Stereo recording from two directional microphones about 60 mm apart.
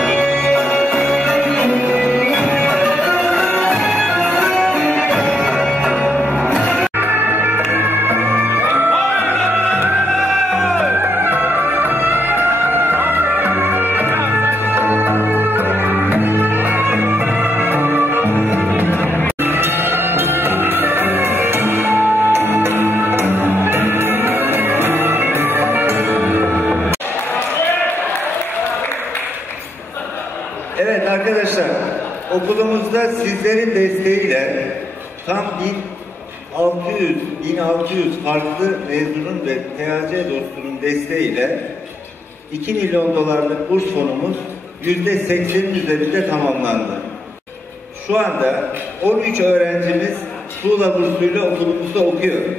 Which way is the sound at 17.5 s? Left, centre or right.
Right.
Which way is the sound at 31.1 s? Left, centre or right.
Right.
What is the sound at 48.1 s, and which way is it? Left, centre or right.
A man's voice, right.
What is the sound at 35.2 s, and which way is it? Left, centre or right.
A man's voice, right.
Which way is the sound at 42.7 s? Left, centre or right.
Right.